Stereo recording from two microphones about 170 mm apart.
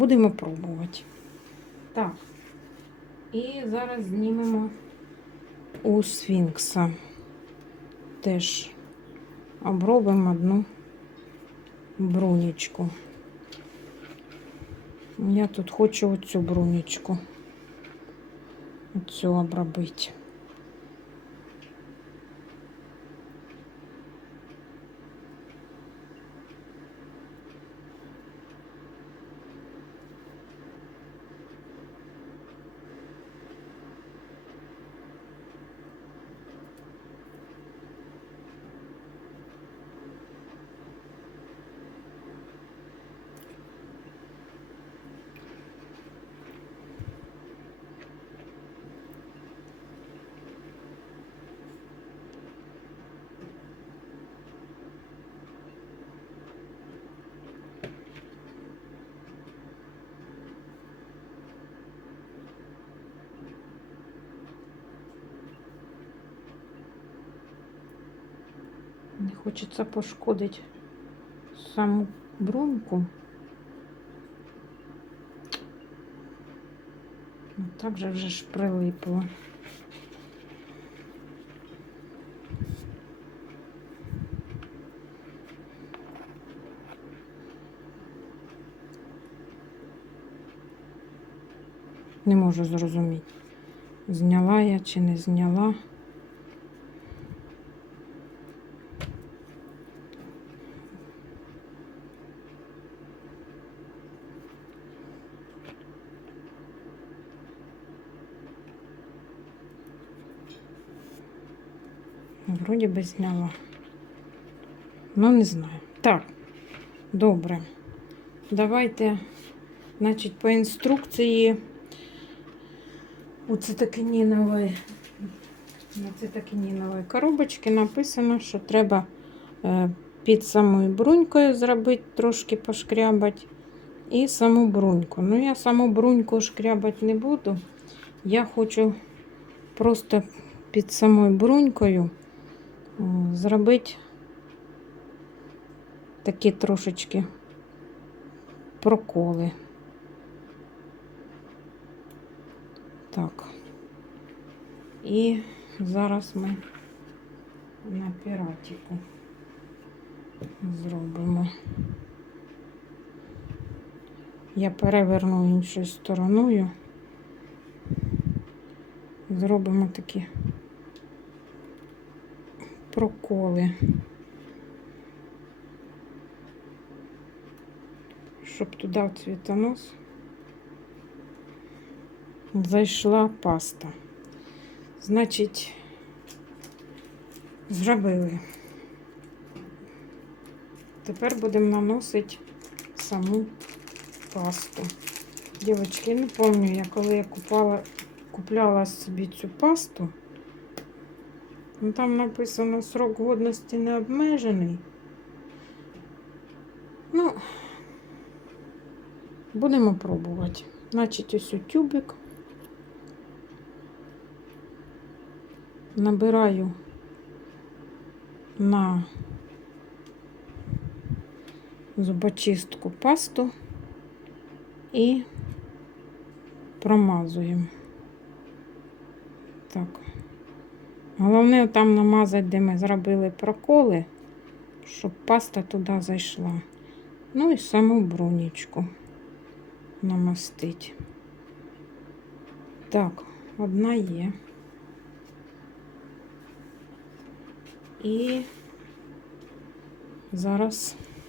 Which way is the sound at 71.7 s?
25° left (ahead or behind).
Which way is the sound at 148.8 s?
40° left (ahead or behind).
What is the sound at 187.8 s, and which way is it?
Speech, 50° left (ahead or behind).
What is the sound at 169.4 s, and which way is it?
Speech, 50° left (ahead or behind).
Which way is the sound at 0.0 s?
35° left (ahead or behind).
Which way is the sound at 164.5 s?
40° left (ahead or behind).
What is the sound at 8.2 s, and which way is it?
Speech, 40° left (ahead or behind).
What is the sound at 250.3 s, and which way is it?
Speech, 40° left (ahead or behind).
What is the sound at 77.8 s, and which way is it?
Speech, 25° left (ahead or behind).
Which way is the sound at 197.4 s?
50° left (ahead or behind).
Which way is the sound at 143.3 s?
40° left (ahead or behind).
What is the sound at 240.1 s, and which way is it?
Speech, 40° left (ahead or behind).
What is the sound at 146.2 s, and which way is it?
Speech, 35° left (ahead or behind).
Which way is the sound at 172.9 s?
45° left (ahead or behind).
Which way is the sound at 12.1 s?
40° left (ahead or behind).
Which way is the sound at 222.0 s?
45° left (ahead or behind).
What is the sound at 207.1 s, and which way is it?
Speech, 40° left (ahead or behind).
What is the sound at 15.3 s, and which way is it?
Speech, 40° left (ahead or behind).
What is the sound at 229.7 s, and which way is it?
Speech, 50° left (ahead or behind).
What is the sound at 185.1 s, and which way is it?
Speech, 50° left (ahead or behind).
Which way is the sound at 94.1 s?
40° left (ahead or behind).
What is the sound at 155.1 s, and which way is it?
Speech, 45° left (ahead or behind).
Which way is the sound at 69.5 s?
30° left (ahead or behind).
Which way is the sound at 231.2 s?
35° left (ahead or behind).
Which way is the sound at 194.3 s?
55° left (ahead or behind).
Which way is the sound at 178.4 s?
50° left (ahead or behind).